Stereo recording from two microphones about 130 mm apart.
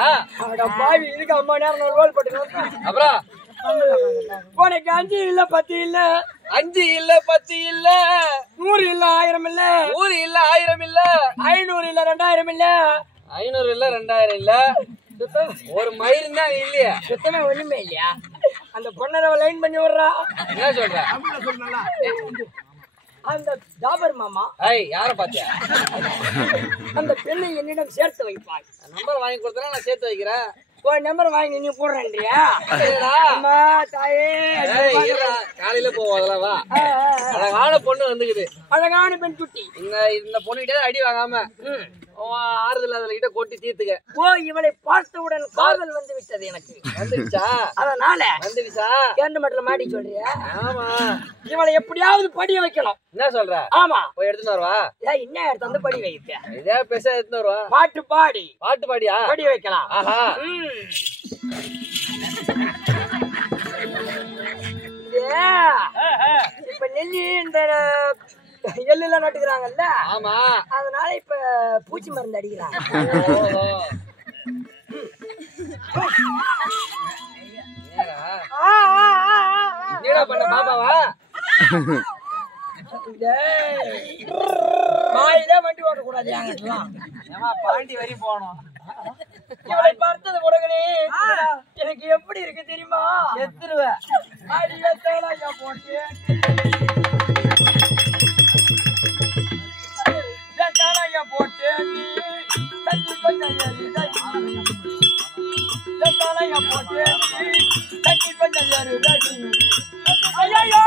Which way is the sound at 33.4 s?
90° right.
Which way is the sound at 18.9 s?
20° right (ahead or behind).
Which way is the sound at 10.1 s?
5° right (ahead or behind).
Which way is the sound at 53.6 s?
Centre (ahead or behind).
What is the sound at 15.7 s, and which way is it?
A man's voice, 50° right (ahead or behind).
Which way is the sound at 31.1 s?
30° right (ahead or behind).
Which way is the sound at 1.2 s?
30° right (ahead or behind).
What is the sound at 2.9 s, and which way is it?
Speech, 10° left (ahead or behind).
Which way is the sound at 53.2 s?
15° left (ahead or behind).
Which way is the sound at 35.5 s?
10° left (ahead or behind).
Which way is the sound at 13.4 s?
5° left (ahead or behind).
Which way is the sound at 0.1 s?
20° right (ahead or behind).